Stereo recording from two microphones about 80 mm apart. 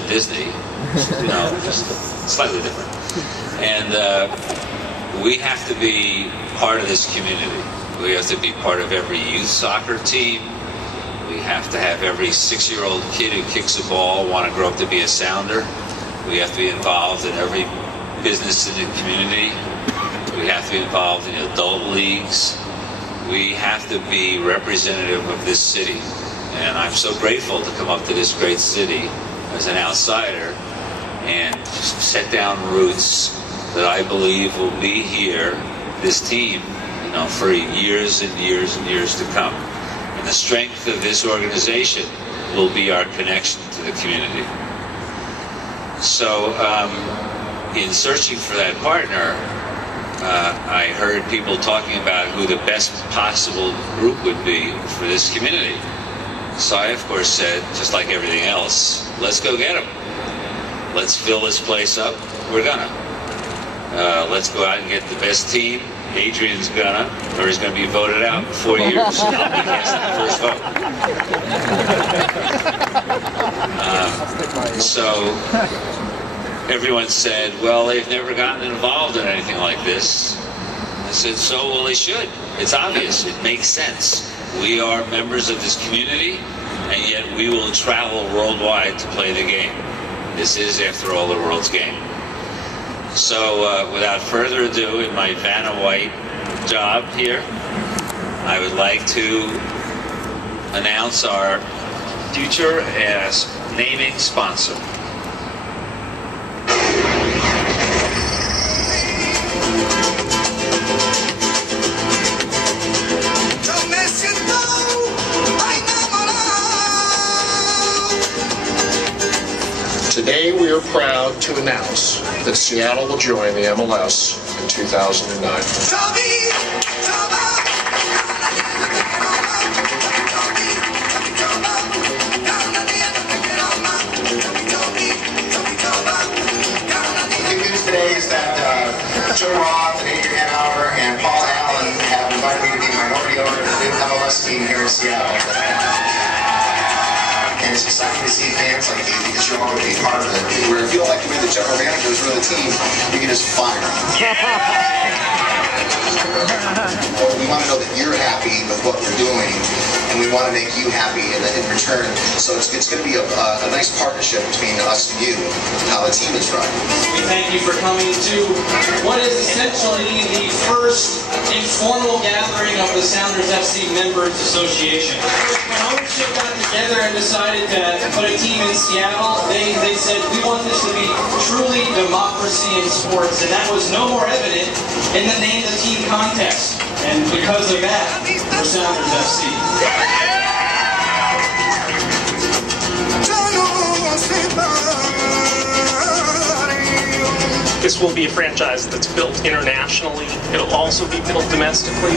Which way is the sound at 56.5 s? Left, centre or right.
Centre.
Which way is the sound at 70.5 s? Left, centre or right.
Right.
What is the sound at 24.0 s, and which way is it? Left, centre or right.
A man's voice, centre.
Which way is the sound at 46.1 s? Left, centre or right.
Centre.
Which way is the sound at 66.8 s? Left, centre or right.
Centre.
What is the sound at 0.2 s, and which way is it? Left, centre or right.
A man's voice, centre.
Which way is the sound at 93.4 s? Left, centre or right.
Centre.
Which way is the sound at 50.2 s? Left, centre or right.
Centre.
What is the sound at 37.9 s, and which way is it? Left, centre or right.
Speech, centre.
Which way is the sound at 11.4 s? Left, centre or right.
Centre.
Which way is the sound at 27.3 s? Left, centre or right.
Right.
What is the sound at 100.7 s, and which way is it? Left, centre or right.
Speech, centre.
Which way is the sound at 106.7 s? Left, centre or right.
Centre.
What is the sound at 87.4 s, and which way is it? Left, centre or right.
Speech, centre.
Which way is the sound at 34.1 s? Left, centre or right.
Centre.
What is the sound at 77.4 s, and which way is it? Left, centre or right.
Speech, centre.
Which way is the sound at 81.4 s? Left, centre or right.
Centre.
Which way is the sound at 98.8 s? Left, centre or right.
Right.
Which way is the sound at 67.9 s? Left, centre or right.
Centre.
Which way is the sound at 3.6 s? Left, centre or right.
Centre.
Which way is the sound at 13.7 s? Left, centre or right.
Centre.